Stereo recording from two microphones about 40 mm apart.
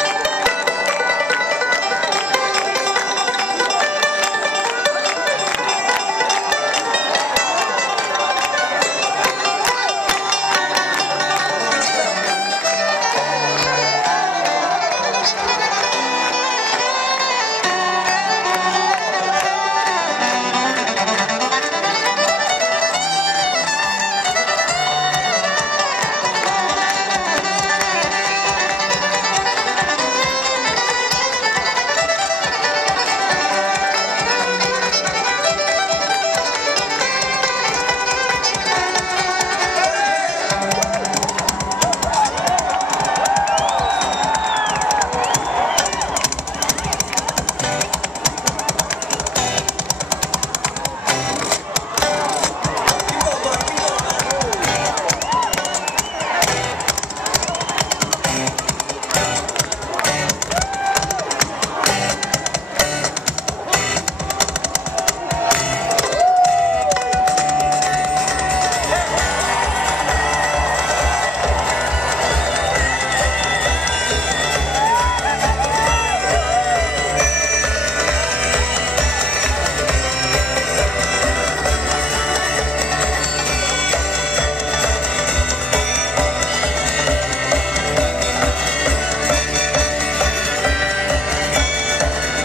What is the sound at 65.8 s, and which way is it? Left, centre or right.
Music, right.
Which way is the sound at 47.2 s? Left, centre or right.
Right.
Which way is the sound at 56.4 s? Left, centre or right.
Right.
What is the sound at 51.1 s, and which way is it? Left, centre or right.
Music, right.